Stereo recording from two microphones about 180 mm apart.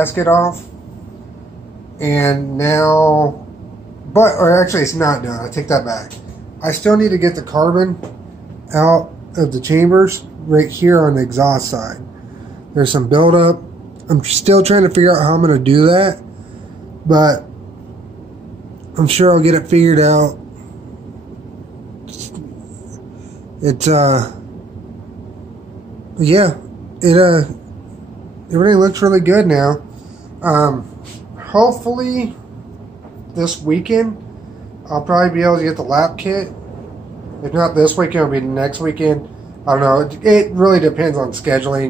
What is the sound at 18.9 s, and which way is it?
Speech, 35° right (ahead or behind).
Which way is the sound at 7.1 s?
15° right (ahead or behind).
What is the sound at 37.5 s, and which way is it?
A man's voice, 5° right (ahead or behind).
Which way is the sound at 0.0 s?
15° left (ahead or behind).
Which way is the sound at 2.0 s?
15° left (ahead or behind).